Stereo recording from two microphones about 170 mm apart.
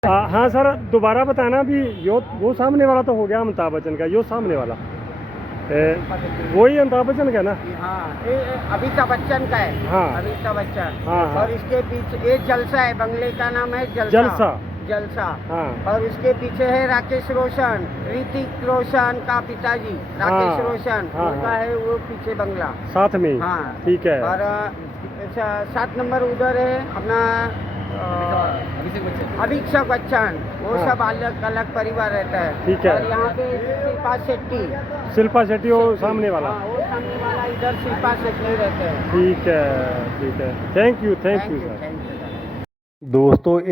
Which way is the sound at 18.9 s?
Centre (ahead or behind).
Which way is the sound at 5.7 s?
5° right (ahead or behind).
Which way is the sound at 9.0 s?
5° right (ahead or behind).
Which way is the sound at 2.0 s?
25° right (ahead or behind).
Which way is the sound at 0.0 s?
Centre (ahead or behind).